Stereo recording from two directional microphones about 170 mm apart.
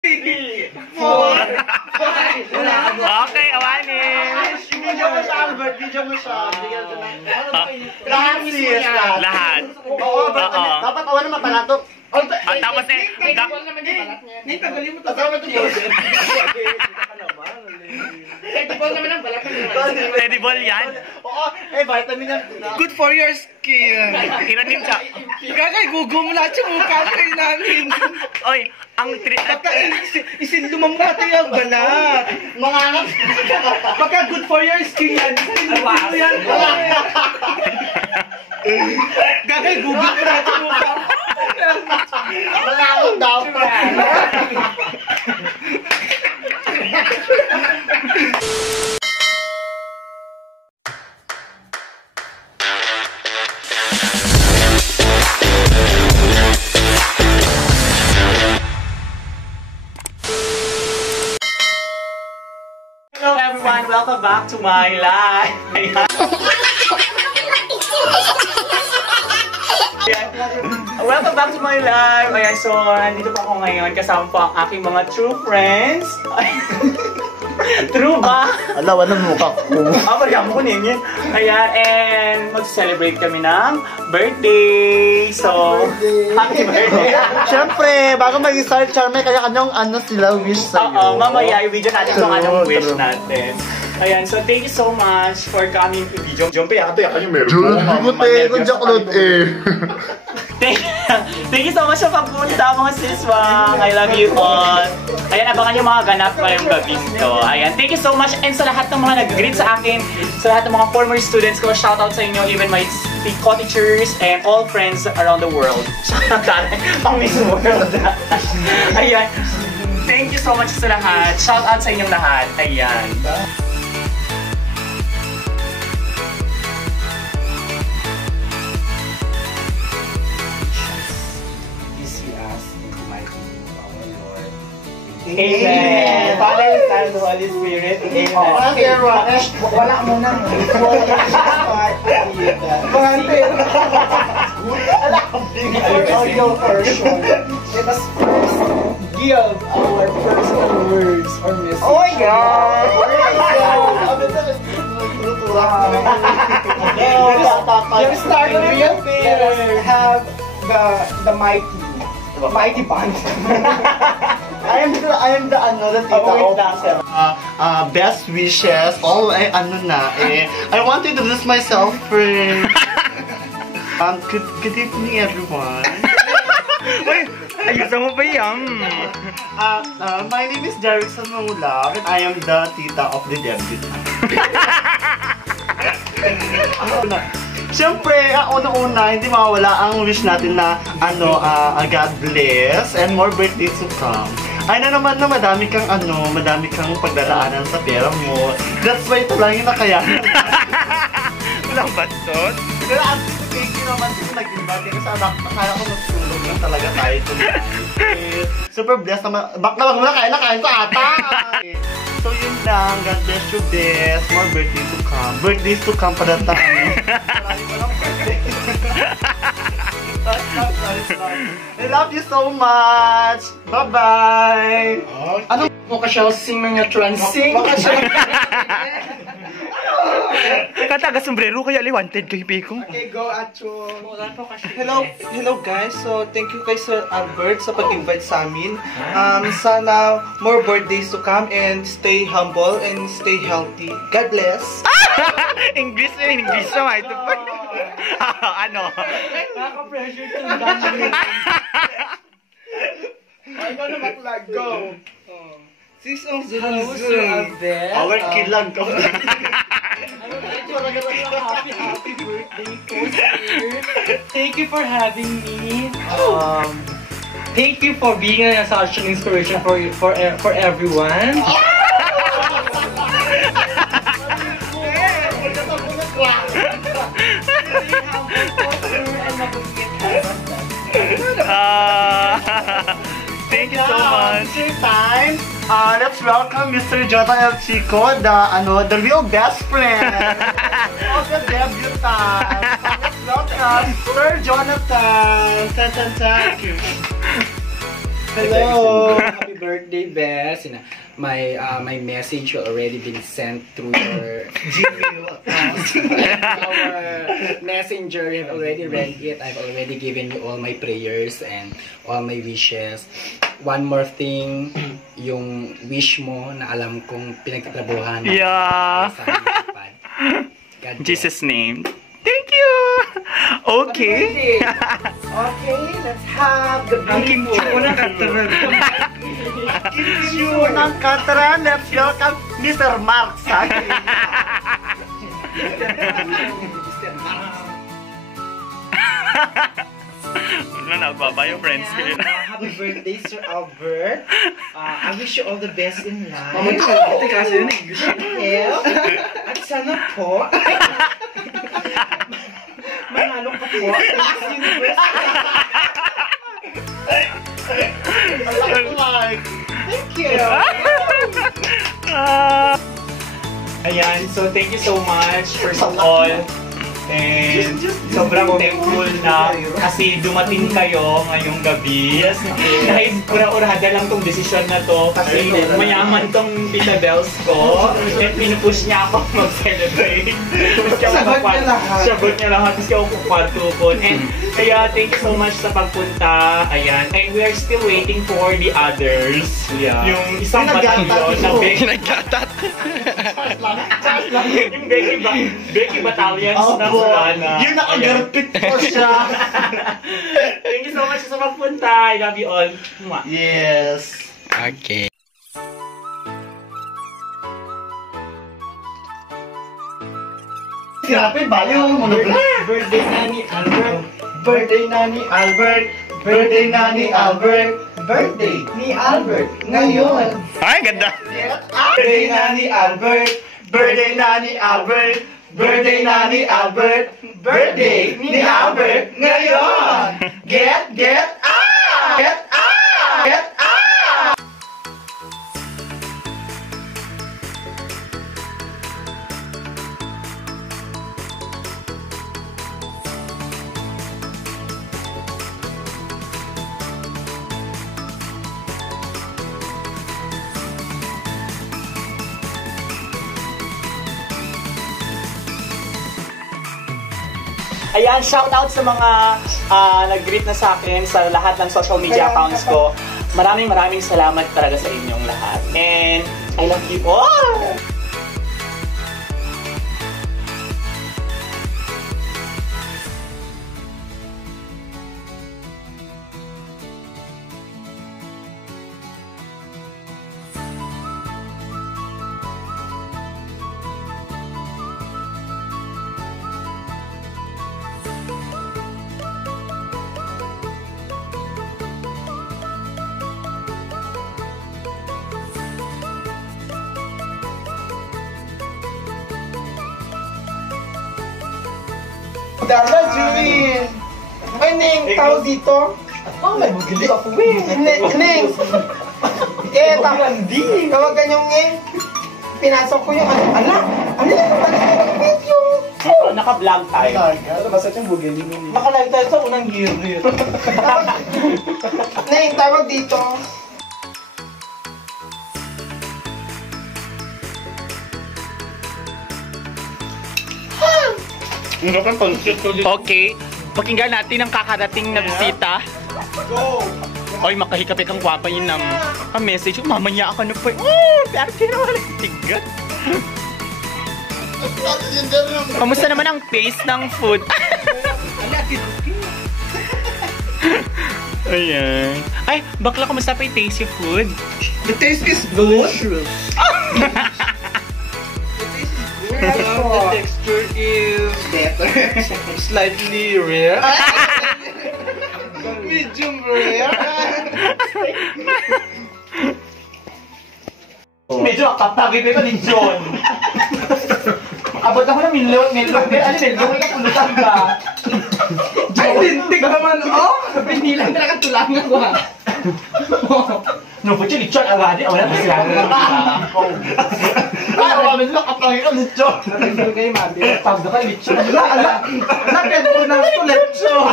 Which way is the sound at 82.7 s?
25° left (ahead or behind).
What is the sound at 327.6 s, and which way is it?
Speech, 5° right (ahead or behind).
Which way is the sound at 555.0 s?
55° right (ahead or behind).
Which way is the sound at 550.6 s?
Centre (ahead or behind).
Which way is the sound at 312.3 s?
25° right (ahead or behind).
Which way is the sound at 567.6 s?
5° right (ahead or behind).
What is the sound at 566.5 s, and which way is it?
Speech, 20° right (ahead or behind).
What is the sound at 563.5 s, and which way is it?
Speech, 5° right (ahead or behind).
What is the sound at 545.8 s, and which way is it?
Speech, 10° left (ahead or behind).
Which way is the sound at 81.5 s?
15° left (ahead or behind).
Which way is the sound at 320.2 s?
5° right (ahead or behind).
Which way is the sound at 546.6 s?
5° left (ahead or behind).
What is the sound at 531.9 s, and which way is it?
Speech, 60° right (ahead or behind).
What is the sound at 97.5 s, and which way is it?
A woman's voice, centre (ahead or behind).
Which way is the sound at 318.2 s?
5° right (ahead or behind).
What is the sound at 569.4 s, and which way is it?
Music, 5° left (ahead or behind).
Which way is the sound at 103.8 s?
Centre (ahead or behind).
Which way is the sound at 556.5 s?
Centre (ahead or behind).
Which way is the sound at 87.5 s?
5° right (ahead or behind).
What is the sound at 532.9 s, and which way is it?
Speech, centre (ahead or behind).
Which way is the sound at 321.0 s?
5° right (ahead or behind).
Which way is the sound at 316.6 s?
20° right (ahead or behind).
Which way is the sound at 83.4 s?
10° left (ahead or behind).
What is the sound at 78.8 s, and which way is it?
Speech, 5° right (ahead or behind).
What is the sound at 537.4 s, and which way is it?
Speech, 10° left (ahead or behind).